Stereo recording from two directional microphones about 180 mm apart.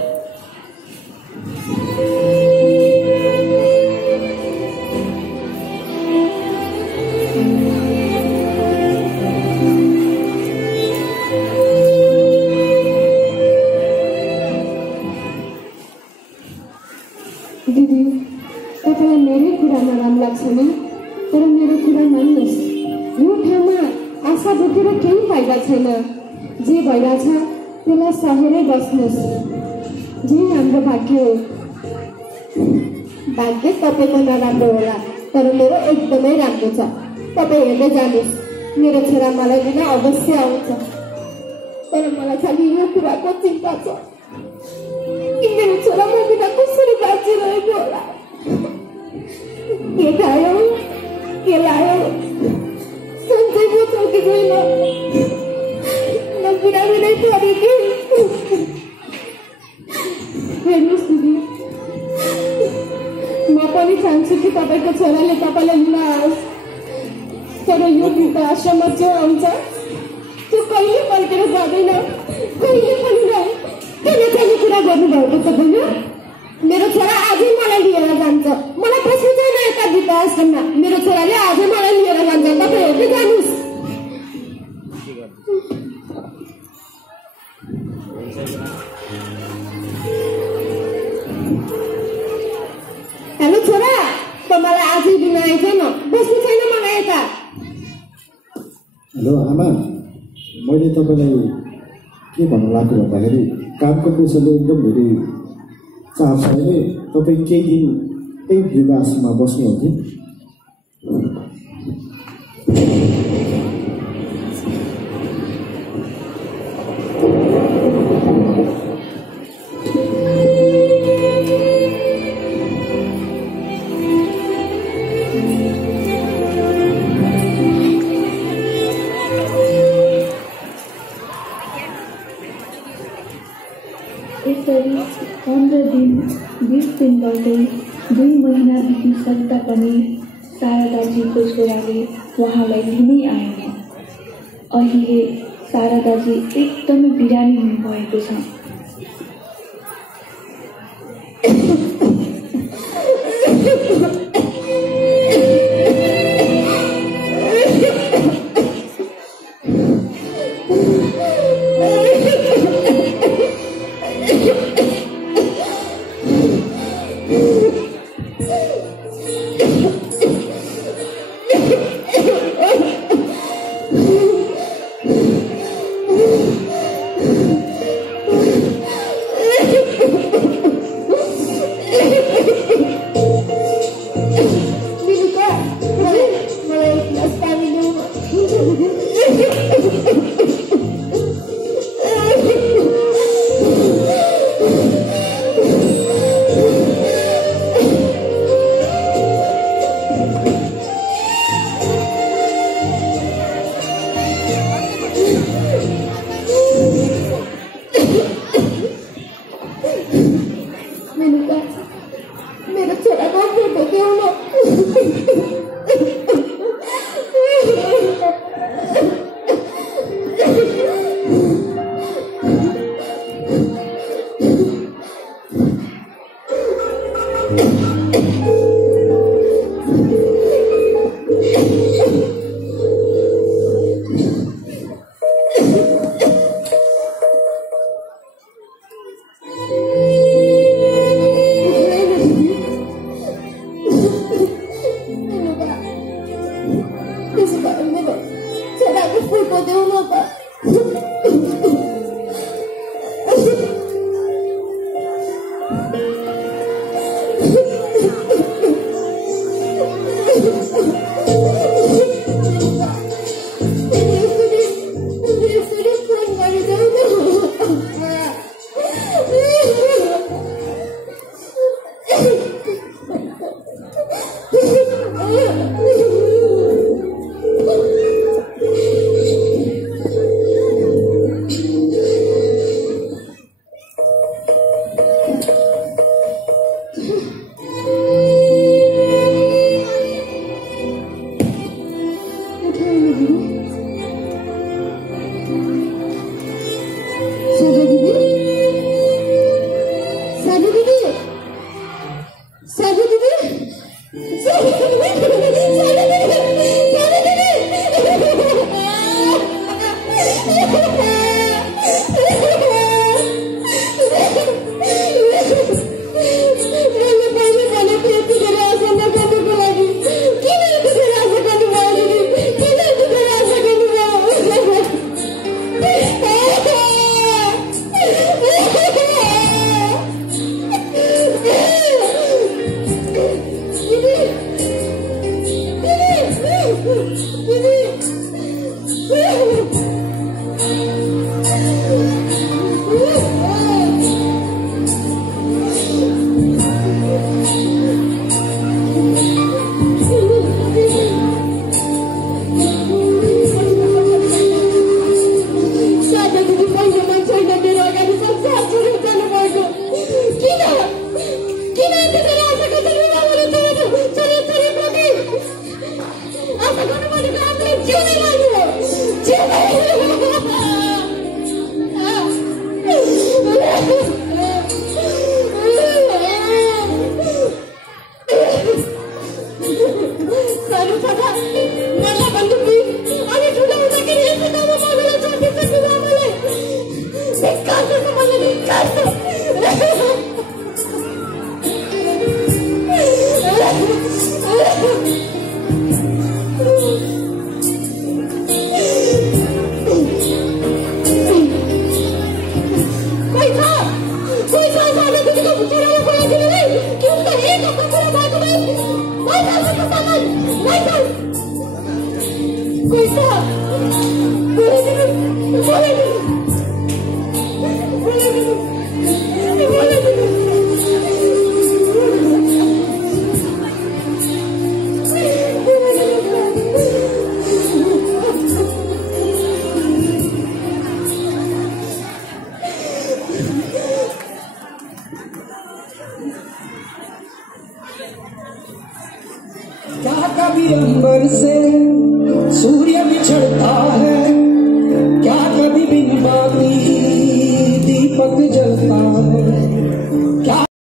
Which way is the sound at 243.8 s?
50° left (ahead or behind).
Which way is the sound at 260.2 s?
50° left (ahead or behind).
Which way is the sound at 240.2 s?
50° left (ahead or behind).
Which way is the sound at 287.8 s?
50° left (ahead or behind).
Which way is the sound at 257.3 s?
50° left (ahead or behind).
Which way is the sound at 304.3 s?
45° left (ahead or behind).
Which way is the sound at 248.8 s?
50° left (ahead or behind).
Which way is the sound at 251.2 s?
50° left (ahead or behind).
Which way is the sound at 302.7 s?
50° left (ahead or behind).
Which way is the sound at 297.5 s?
50° left (ahead or behind).